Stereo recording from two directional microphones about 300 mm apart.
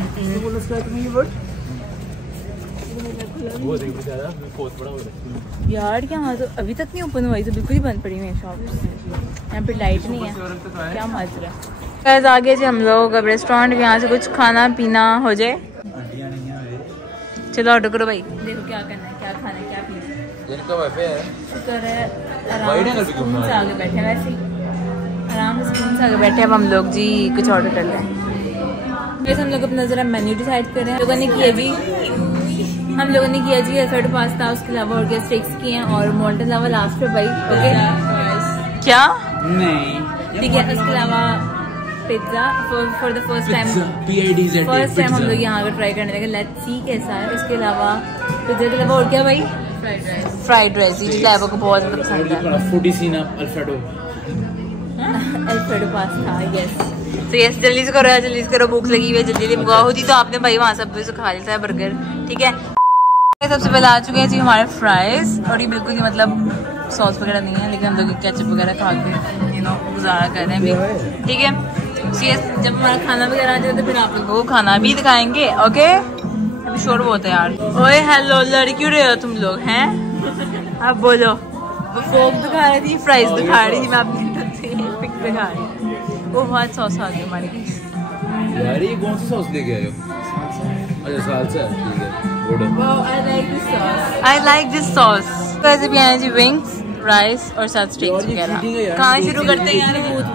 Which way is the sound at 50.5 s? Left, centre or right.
Centre.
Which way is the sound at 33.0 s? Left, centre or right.
Centre.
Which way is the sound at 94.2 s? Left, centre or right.
Centre.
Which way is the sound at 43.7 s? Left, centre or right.
Centre.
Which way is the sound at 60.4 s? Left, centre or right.
Centre.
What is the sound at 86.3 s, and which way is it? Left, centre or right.
A woman's voice, centre.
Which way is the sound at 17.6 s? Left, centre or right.
Centre.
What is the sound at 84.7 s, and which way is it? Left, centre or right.
Chatter, centre.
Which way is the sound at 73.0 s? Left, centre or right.
Centre.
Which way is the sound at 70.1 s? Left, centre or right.
Centre.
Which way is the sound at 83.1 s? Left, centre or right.
Centre.